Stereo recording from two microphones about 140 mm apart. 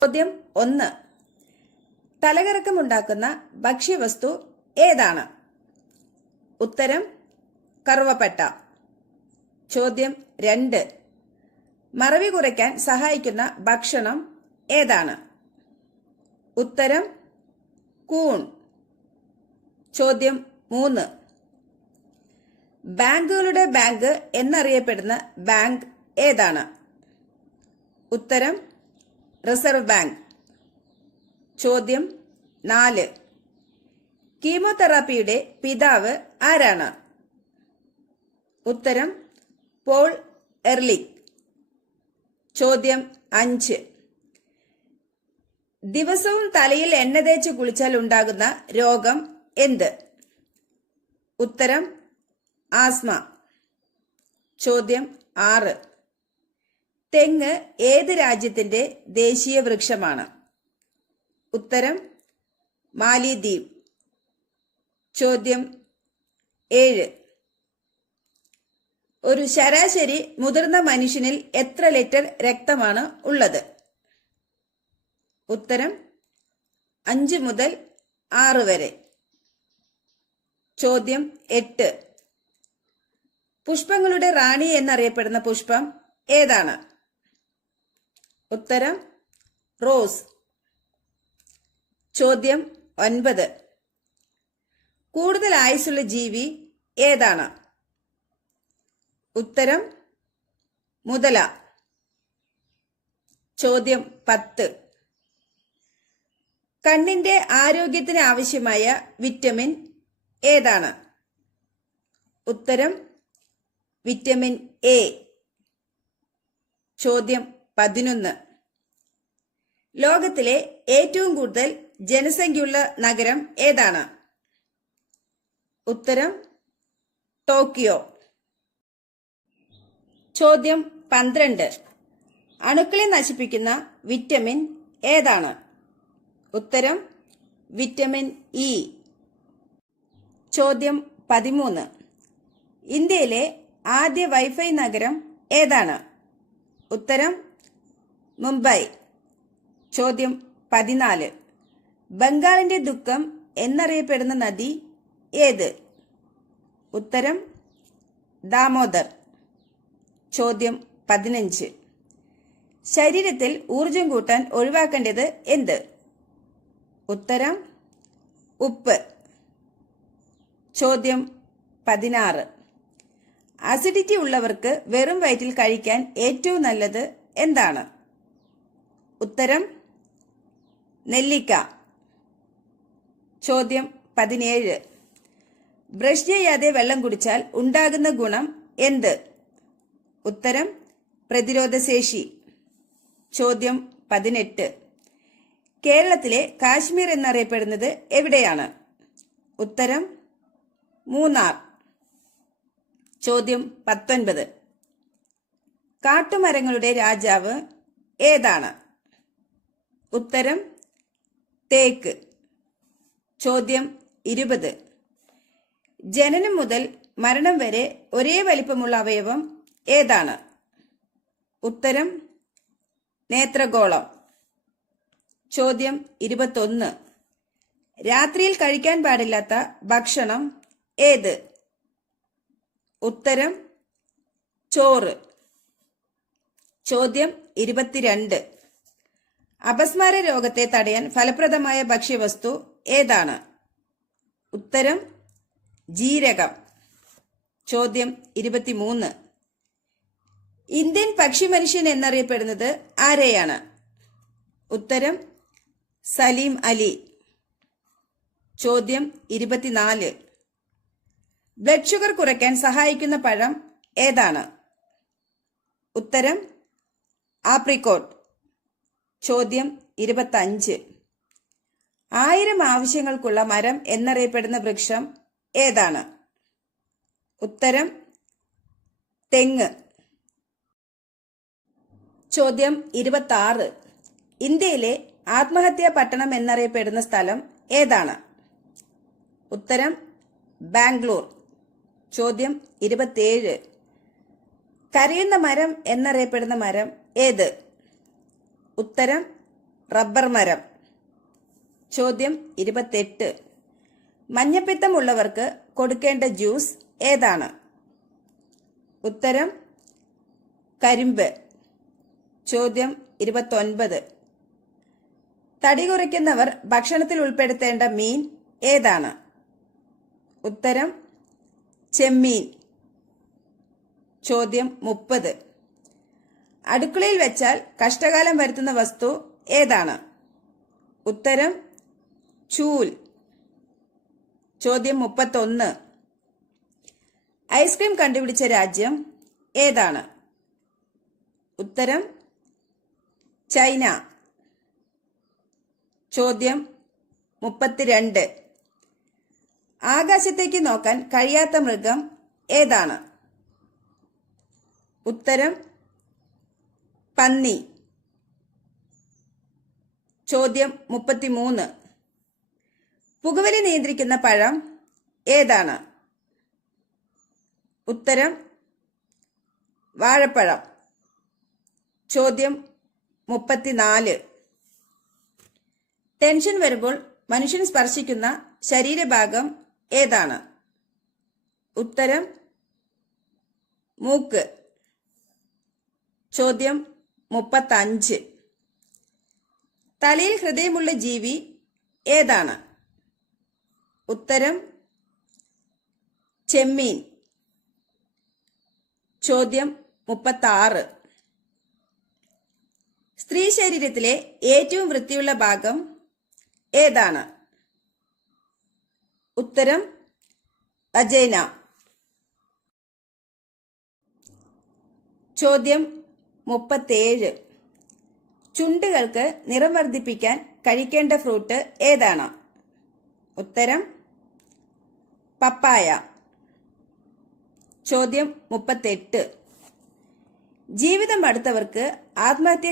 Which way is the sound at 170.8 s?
20° right (ahead or behind).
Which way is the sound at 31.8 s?
20° right (ahead or behind).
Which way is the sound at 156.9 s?
20° right (ahead or behind).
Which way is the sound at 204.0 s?
20° right (ahead or behind).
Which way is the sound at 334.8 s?
20° right (ahead or behind).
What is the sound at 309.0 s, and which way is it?
A woman's voice, 20° right (ahead or behind).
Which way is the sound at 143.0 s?
15° right (ahead or behind).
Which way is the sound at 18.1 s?
80° right.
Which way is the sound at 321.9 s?
20° right (ahead or behind).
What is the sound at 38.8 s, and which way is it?
A woman's voice, 25° right (ahead or behind).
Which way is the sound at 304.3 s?
20° right (ahead or behind).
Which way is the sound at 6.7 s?
25° right (ahead or behind).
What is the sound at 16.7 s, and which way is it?
A woman's voice, 25° right (ahead or behind).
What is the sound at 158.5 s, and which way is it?
A woman's voice, 20° right (ahead or behind).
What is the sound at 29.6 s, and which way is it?
A woman's voice, 25° right (ahead or behind).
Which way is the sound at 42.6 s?
25° right (ahead or behind).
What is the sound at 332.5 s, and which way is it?
A woman's voice, 20° right (ahead or behind).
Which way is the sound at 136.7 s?
35° right (ahead or behind).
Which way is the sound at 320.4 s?
20° right (ahead or behind).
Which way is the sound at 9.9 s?
25° right (ahead or behind).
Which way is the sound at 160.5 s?
20° right (ahead or behind).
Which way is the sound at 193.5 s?
20° right (ahead or behind).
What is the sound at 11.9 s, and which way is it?
A woman's voice, 25° right (ahead or behind).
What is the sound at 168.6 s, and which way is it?
A woman's voice, 25° right (ahead or behind).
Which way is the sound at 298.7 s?
20° right (ahead or behind).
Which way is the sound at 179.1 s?
20° right (ahead or behind).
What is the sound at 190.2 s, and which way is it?
A woman's voice, 20° right (ahead or behind).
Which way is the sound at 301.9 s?
20° right (ahead or behind).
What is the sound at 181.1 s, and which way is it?
A woman's voice, 20° right (ahead or behind).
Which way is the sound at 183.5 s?
15° right (ahead or behind).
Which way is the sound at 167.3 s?
20° right (ahead or behind).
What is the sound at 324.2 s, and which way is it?
A woman's voice, 20° right (ahead or behind).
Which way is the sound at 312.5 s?
20° right (ahead or behind).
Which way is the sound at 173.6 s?
20° right (ahead or behind).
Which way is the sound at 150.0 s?
20° right (ahead or behind).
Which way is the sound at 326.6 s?
20° right (ahead or behind).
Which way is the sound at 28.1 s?
25° right (ahead or behind).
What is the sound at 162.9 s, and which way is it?
Speech, 20° right (ahead or behind).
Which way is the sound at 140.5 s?
25° right (ahead or behind).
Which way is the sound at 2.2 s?
25° right (ahead or behind).